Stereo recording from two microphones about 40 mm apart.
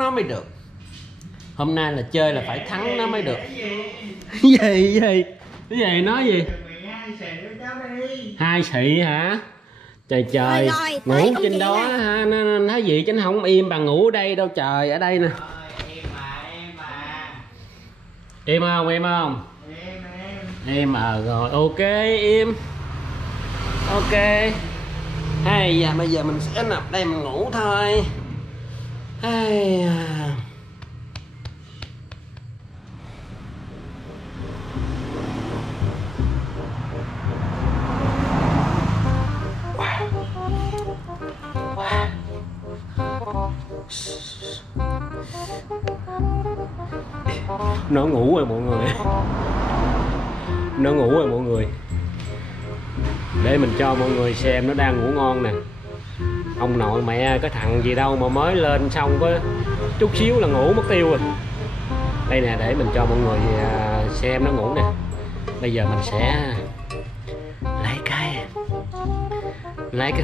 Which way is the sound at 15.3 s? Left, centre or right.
Centre.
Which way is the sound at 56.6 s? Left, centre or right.
Centre.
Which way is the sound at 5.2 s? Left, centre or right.
Left.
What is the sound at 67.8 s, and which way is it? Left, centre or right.
Music, left.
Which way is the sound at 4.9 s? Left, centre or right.
Left.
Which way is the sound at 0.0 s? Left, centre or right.
Centre.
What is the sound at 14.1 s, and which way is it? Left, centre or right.
Speech, left.